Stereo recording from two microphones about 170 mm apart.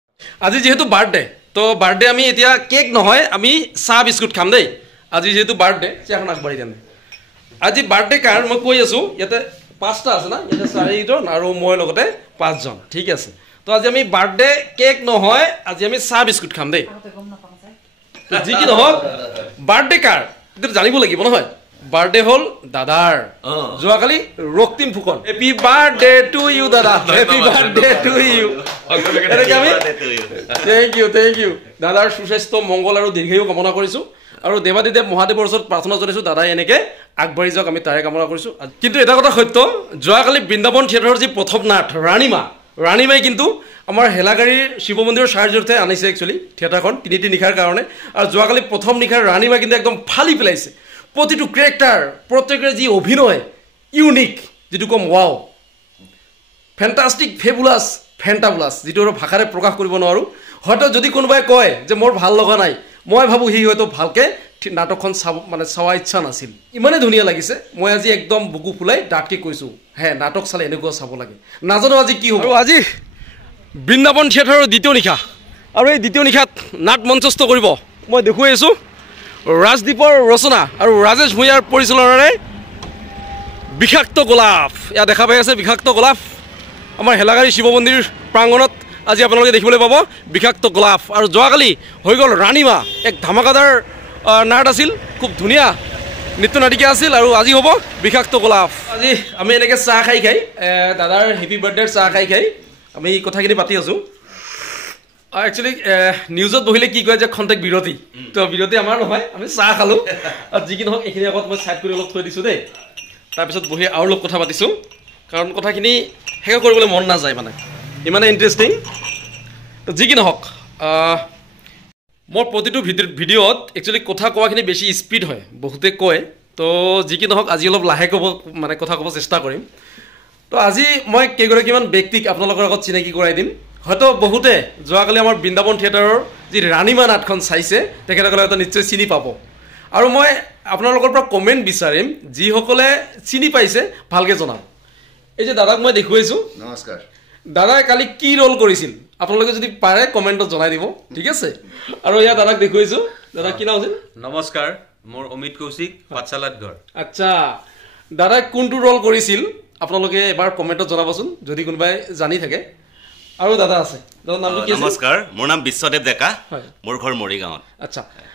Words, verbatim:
আজি যেহেতু বাৰ্থডে তো বাৰ্থডে আমি এতিয়া কেক নহয় আমি চাহ বিস্কুট খাম দেই আজি যেহেতু বাৰ্থডে চাহখন আগবাঢ়ি দিম আজি বাৰ্থডে কাৰ মই কৈ আছোঁ ইয়াতে পাঁচটা আছে না ইয়াতে চাৰিজন আৰু মই লগতে পাঁচজন ঠিক আছে তো আজি আমি বাৰ্থডে কেক নহয় আজি আমি চাহ বিস্কুট খাম দেই যি কি নহওক বাৰ্থডে কাৰ এইটো জানিব লাগিব নহয় বাৰ্থডে হল দাদাৰ যোৱাকালি Raktim Phukan happy birthday to you দাদা happy birthday to you thank U thank U দাদাৰ সুস্বাস্থ্য মংগল আৰু দীৰ্ঘায়ু কামনা কৰিছোঁ আৰু দেৱাদিদেৱ মহাদেৱৰ ওচৰত প্ৰাৰ্থনা জনাইছোঁ দাদাই এনেকৈ আগবাঢ়ি যাওক আমি তাৰে কামনা কৰিছোঁ কিন্তু এটা কথা সত্য যোৱাকালি বৃন্দাবন থিয়েটাৰৰ যি প্ৰথম নাট ৰাণীমা ৰাণীমাই কিন্তু আমাৰ হেলাগাড়ীৰ শিৱ মন্দিৰৰ সাহায্যতে আনিছে একচুৱেলি থিয়েটাৰখন তিনিটি নিশাৰ কাৰণে আৰু যোৱাকালি প্ৰথম নিশাৰ ৰাণীমা কিন্তু একদম ফালি পেলাইছে প্ৰতিটো কেৰেক্টাৰ প্ৰত্যেকৰে যি অভিনয় ইউনিক যিটো কম ৱাও ফেণ্টাষ্টিক ফেবুলাছ ফেণ্টাবুলাছ যিটো আৰু ভাষাৰে প্ৰকাশ কৰিব নোৱাৰোঁ হয়তো যদি কোনোবাই কয় যে মোৰ ভাল লগা নাই মই ভাবোঁ সি হয়তো ভালকৈ নাটকখন চাব মানে চোৱা ইচ্ছা নাছিল ইমানেই ধুনীয়া লাগিছে মই আজি একদম বুকু ফুলাই ডাককৈ কৈছোঁ হে নাটক চালে এনেকুৱা চাব লাগে নাজানো আজি কি হ'ব আজি বৃন্দাবন থিয়েটাৰৰ দ্বিতীয় নিশা আৰু এই দ্বিতীয় নিশাত নাট মঞ্চস্থ কৰিব মই দেখুৱাই আছোঁ ৰাজদীপৰ ৰচনা আৰু ৰাজেশ ভূঞাৰ পৰিচালনাৰে বিষাক্ত গোলাপ ইয়াত দেখা পাই আছে বিষাক্ত গোলাপ আমাৰ হেলাগাড়ী শিৱ মন্দিৰ প্ৰাংগণত আজি আপোনালোকে দেখিবলৈ পাব বিষাক্ত গোলাপ আৰু যোৱাকালি হৈ গ'ল ৰাণীমা এক ধামাকাদাৰ নাট আছিল খুব ধুনীয়া নৃত্য নাটিকা আছিল আৰু আজি হ'ব বিষাক্ত গোলাপ আজি আমি এনেকৈ চাহ খাই খাই দাদাৰ হেপী বাৰ্থডেৰ চাহ খাই খাই আমি কথাখিনি পাতি আছোঁ একচুৱেলি নিউজত বহিলে কি কয় যে খন্তেক বিৰতি তো বিৰতি আমাৰ নহয় আমি চাহ খালোঁ আৰু যি কি নহওক এইখিনি আগত মই চাইড কৰি অলপ থৈ দিছোঁ দেই তাৰপিছত বহি আৰু অলপ কথা পাতিছোঁ কাৰণ কথাখিনি শেষ কৰিবলৈ মন নাযায় মানে ইমানে ইণ্টাৰেষ্টিং যি কি নহওক মোৰ প্ৰতিটো ভিডিঅ'ত একচুৱেলি কথা কোৱাখিনি বেছি স্পীড হয় বহুতে কয় তো যি কি নহওক আজি অলপ লাহে ক'ব মানে কথা ক'ব চেষ্টা কৰিম তো আজি মই কেইগৰাকীমান ব্যক্তিক আপোনালোকৰ আগত চিনাকি কৰাই দিম হয়তো বহুতে যোৱাকালি আমাৰ বৃন্দাবন থিয়েটাৰৰ যি ৰাণীমা নাটখন চাইছে তেখেতসকলে হয়তো নিশ্চয় চিনি পাব আৰু মই আপোনালোকৰ পৰা কমেণ্ট বিচাৰিম যিসকলে চিনি পাইছে ভালকৈ জনাম এই যে দাদাক মই দেখুৱাইছোঁ নমস্কাৰ দাদাই কালি কি ৰোল কৰিছিল আপোনালোকে যদি পাৰে কমেণ্টত জনাই দিব ঠিক আছে আৰু ইয়াত দাদাক দেখুৱাইছোঁ দাদা কি নাম আছিল নমস্কাৰ মোৰ অমিত কৌশিক পাঠশালাত ঘৰ আচ্ছা দাদাই কোনটো ৰোল কৰিছিল আপোনালোকে এবাৰ কমেণ্টত জনাবচোন যদি কোনোবাই জানি থাকে আৰু দাদা আছে দাদাৰ নামটো কি নমস্কাৰ মোৰ নাম বিশ্বদেৱ ডেকা মোৰ ঘৰ মৰিগাঁৱত আচ্ছা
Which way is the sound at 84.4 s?
5° right (ahead or behind).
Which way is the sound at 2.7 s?
20° left (ahead or behind).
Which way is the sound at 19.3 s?
10° right (ahead or behind).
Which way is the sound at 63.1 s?
15° right (ahead or behind).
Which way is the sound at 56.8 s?
15° right (ahead or behind).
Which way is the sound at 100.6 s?
30° right (ahead or behind).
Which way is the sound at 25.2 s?
5° right (ahead or behind).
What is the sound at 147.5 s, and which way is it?
A man's voice, 30° right (ahead or behind).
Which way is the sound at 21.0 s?
10° right (ahead or behind).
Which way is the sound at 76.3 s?
5° left (ahead or behind).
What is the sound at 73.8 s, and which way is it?
A man's voice, centre (ahead or behind).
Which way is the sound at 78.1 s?
15° left (ahead or behind).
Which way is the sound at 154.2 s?
5° left (ahead or behind).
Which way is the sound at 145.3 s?
25° right (ahead or behind).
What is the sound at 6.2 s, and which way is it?
A man's voice, 10° right (ahead or behind).